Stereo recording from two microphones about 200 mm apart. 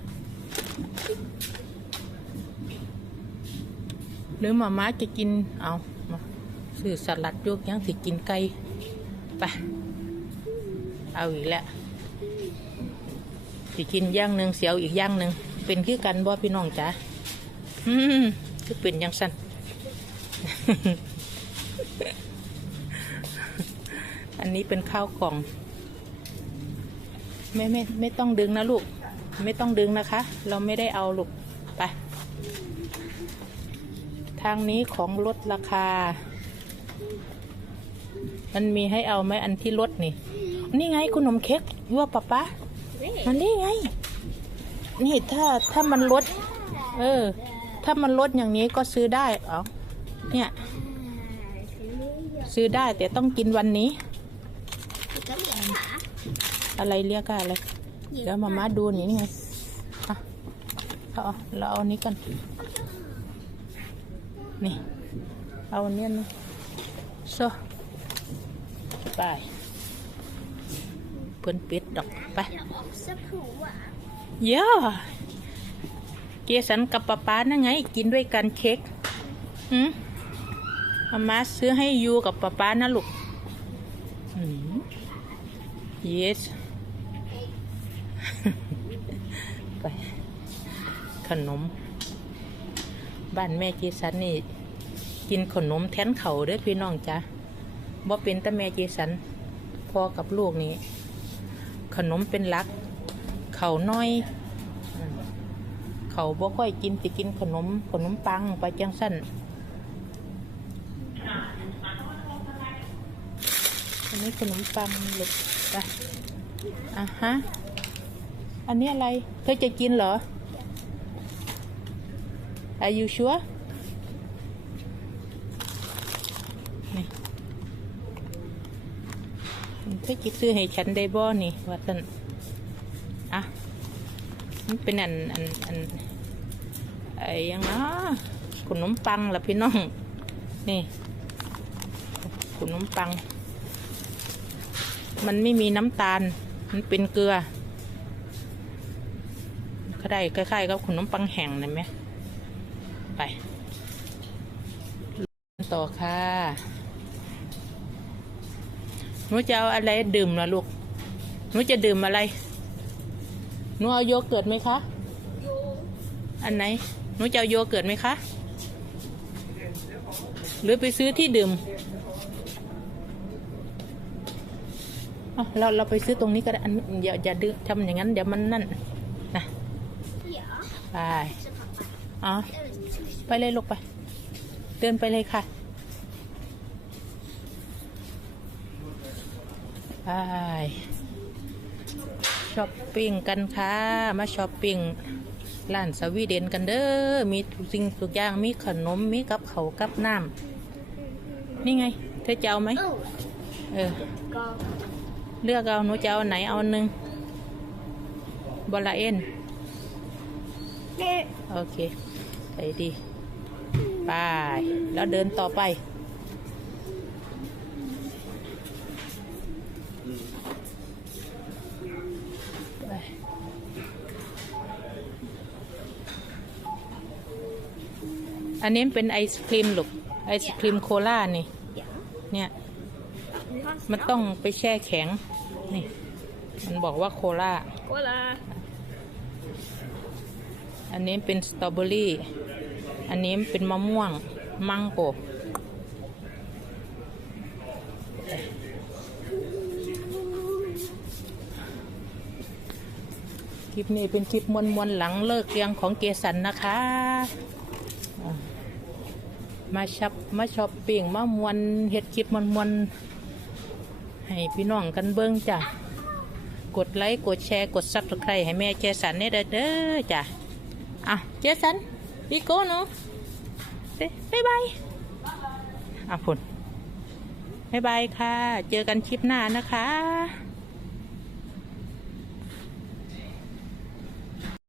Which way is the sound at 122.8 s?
20° right (ahead or behind).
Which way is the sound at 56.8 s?
10° right (ahead or behind).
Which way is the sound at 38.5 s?
5° right (ahead or behind).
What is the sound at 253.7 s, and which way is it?
Speech, 15° left (ahead or behind).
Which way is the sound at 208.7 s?
5° right (ahead or behind).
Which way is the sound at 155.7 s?
20° left (ahead or behind).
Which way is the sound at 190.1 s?
5° left (ahead or behind).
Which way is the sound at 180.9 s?
Centre (ahead or behind).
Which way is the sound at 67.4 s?
10° left (ahead or behind).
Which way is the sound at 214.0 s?
Centre (ahead or behind).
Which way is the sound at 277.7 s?
5° left (ahead or behind).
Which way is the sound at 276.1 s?
5° left (ahead or behind).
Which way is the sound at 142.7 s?
10° right (ahead or behind).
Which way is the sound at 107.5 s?
10° right (ahead or behind).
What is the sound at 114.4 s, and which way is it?
A woman's voice, 10° right (ahead or behind).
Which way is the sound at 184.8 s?
10° left (ahead or behind).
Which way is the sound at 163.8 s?
20° left (ahead or behind).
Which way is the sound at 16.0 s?
20° right (ahead or behind).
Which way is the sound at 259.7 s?
5° right (ahead or behind).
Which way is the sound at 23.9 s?
10° right (ahead or behind).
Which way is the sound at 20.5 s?
Centre (ahead or behind).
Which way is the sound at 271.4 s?
20° left (ahead or behind).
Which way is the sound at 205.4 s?
Centre (ahead or behind).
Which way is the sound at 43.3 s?
5° right (ahead or behind).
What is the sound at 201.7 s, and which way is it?
A woman's voice, 5° right (ahead or behind).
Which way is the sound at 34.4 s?
10° right (ahead or behind).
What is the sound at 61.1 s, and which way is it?
Speech, 10° right (ahead or behind).